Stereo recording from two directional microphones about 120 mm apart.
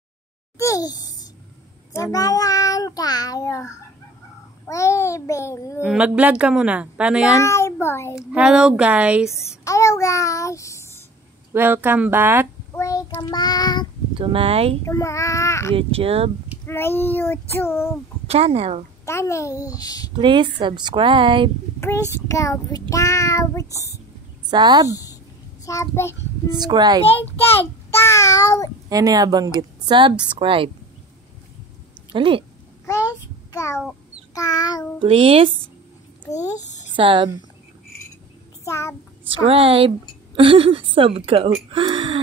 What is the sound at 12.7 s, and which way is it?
Child singing, 25° left (ahead or behind).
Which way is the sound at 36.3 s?
75° left (ahead or behind).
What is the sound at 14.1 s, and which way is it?
Speech, 50° right (ahead or behind).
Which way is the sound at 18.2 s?
60° right (ahead or behind).